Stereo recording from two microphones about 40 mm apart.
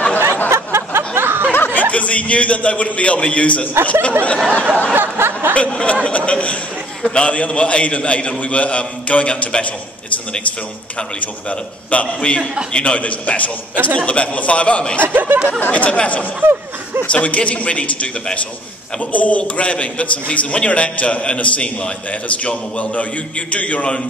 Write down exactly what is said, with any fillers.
Because he knew that they wouldn't be able to use it. No, the other one, Aiden, Aiden, we were um, going up to battle. It's in the next film, can't really talk about it. But we, you know there's a battle. It's called the Battle of Five Armies. It's a battle. So we're getting ready to do the battle, and we're all grabbing bits and pieces. When you're an actor in a scene like that, as John will well know, you, you do your own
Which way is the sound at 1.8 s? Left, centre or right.
Left.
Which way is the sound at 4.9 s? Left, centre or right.
Right.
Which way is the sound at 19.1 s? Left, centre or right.
Left.